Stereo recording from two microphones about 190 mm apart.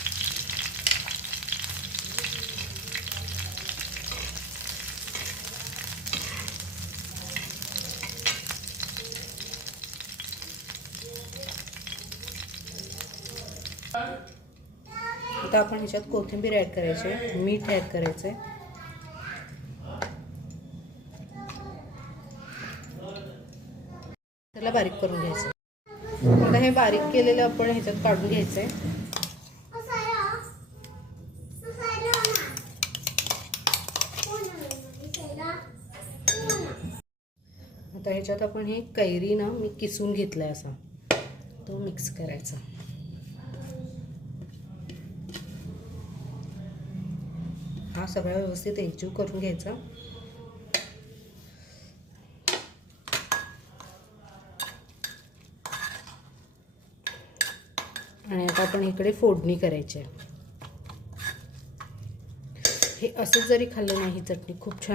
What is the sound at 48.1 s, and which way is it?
A woman's voice, 60° left (ahead or behind).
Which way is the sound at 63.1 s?
45° left (ahead or behind).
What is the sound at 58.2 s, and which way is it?
Dishes, 50° left (ahead or behind).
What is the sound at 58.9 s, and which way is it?
Speech, 45° left (ahead or behind).